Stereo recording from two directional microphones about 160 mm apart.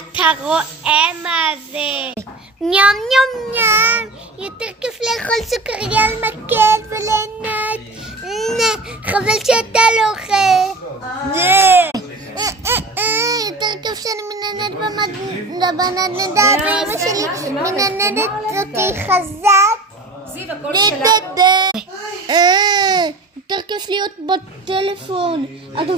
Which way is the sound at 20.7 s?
25° right (ahead or behind).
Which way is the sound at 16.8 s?
20° right (ahead or behind).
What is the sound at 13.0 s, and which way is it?
Child singing, 15° right (ahead or behind).